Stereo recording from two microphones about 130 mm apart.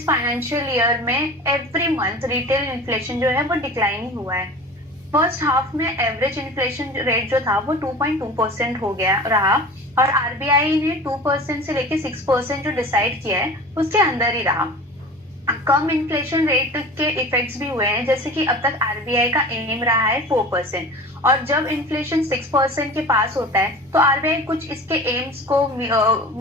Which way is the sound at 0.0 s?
25° right (ahead or behind).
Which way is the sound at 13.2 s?
20° right (ahead or behind).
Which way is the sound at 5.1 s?
20° right (ahead or behind).